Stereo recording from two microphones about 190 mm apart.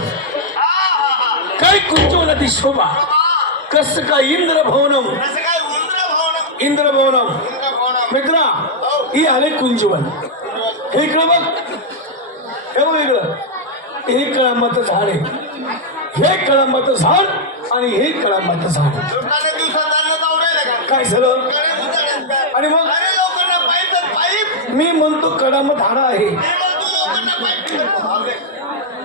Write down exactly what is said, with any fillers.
काय कुंजवलती शोभा कसं काय इंद्रभवनम इंद्रभवनम मित्रा ही आले कुंजवन हे इकडं बघ हे बघ इकडं हे कळंबाचं झाड आहे हे कळंबाचं झाड आणि हे कळंबाचं झाड काय झालं आणि मग मी म्हणतो कळंब झाड आहे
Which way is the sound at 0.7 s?
65° right (ahead or behind).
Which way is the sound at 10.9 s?
40° right (ahead or behind).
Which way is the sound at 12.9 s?
40° right (ahead or behind).